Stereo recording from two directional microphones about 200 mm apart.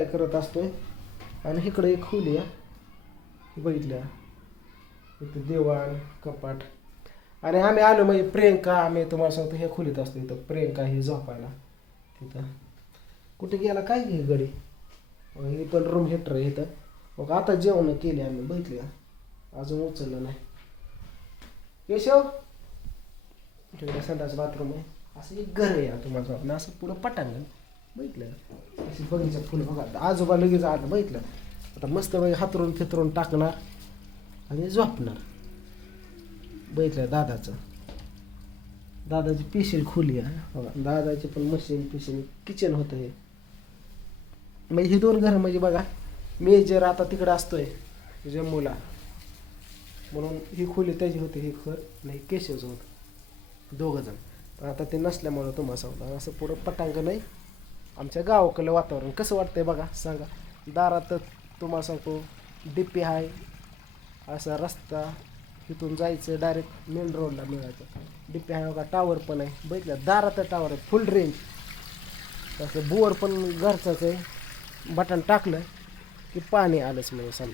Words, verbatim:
करत असतोय. आणि इकडे एक खोली आहे बघितल्या, इथं दिवाण कपाट. आणि आम्ही आलो म्हणजे प्रियंका, आम्ही तुम्हाला सांगतो हे खोलीत असतो. इथं प्रियंका ही झोपायला तिथं. कुठे गेला काय घे गडी. ही पण रूम हिटर आहे इथं. मग आता जेवण केले आम्ही बघितले, अजून उचललं नाही. केशव तिकडे संडास बाथरूम आहे. असं एक घर आहे तुम्हाला आपण असं पुढं पटांगण बघितलं. अशी बगीचा फुलं बघा, आजोबा लगेच आलं बघितलं. आता मस्त बघ हातरून फितरून टाकणार आणि झोपणार बघितलं. दादाचं दादाची पेशील खोली आहे बघा, दादाची पण मशीन पेशील किचन होतं हे. म्हणजे हे दोन घर म्हणजे बघा, मेजर आता तिकडं असतोय जम्मूला म्हणून ही खोली त्याची होती. हे घर नाही केशवचं होतं दोघं जण. पण आता ते नसल्यामुळं तुम्हाला सांगतो असं पुढं पटांगण आहे. आमच्या गावाकडलं वातावरण कसं वाटतंय बघा सांगा. दारात तुम्हाला सांगतो डिप्पी आहे, असा रस्ता इथून जायचं डायरेक्ट मेन रोडला मिळायचं. डिप्पी आहे बघा, टावर पण आहे बघितलं. दारात टावर आहे फुल रेंज. असं बोर पण घरचाच आहे, बटन टाकलं की पाणी आलंच म्हणजे समजा.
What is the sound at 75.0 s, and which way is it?
Speech, 5° left (ahead or behind).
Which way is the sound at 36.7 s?
20° right (ahead or behind).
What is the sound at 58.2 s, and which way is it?
Speech, 10° right (ahead or behind).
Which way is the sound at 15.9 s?
20° right (ahead or behind).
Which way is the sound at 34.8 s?
20° right (ahead or behind).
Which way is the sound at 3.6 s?
10° right (ahead or behind).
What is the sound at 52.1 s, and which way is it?
Speech, 10° right (ahead or behind).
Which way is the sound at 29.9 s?
Centre (ahead or behind).